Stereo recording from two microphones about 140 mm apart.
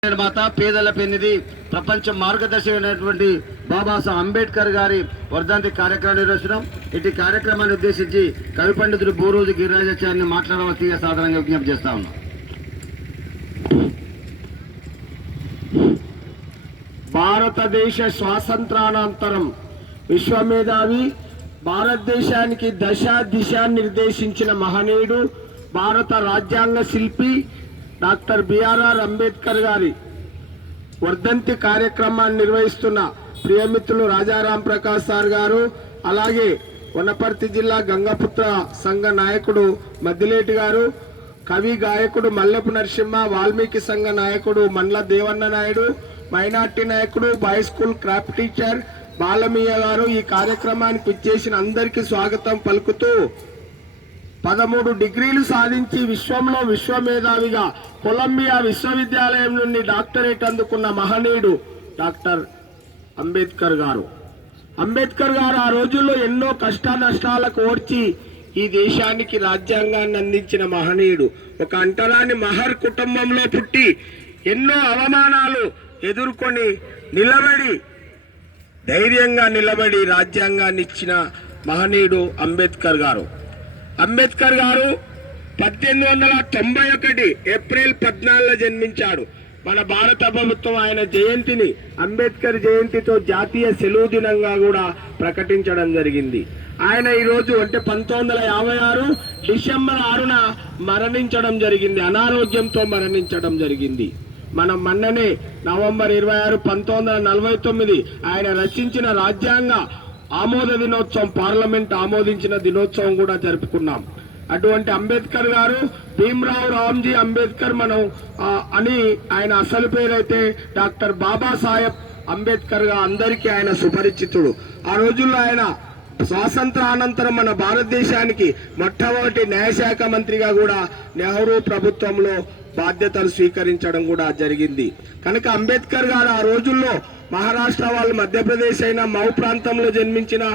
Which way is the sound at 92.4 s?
10° left (ahead or behind).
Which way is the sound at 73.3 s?
90° right.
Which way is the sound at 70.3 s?
65° right (ahead or behind).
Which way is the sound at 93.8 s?
5° right (ahead or behind).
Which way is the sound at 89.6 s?
65° left (ahead or behind).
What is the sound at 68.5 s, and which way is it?
A man's voice, 40° right (ahead or behind).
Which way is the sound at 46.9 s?
30° right (ahead or behind).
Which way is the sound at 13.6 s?
40° right (ahead or behind).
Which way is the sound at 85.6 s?
90° left.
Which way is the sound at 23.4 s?
40° right (ahead or behind).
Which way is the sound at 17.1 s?
35° right (ahead or behind).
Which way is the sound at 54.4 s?
30° right (ahead or behind).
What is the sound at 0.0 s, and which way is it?
A man's voice, 40° right (ahead or behind).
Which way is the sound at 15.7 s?
35° right (ahead or behind).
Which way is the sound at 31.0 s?
40° right (ahead or behind).